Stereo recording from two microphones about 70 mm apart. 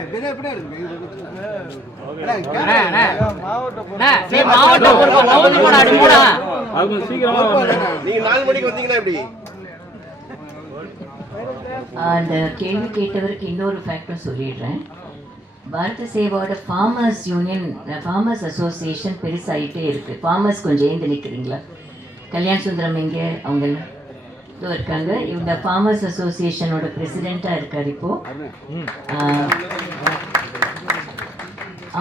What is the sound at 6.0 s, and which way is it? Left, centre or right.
Speech, left.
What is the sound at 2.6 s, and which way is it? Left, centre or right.
Speech, left.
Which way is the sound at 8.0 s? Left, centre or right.
Right.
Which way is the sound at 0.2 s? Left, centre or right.
Left.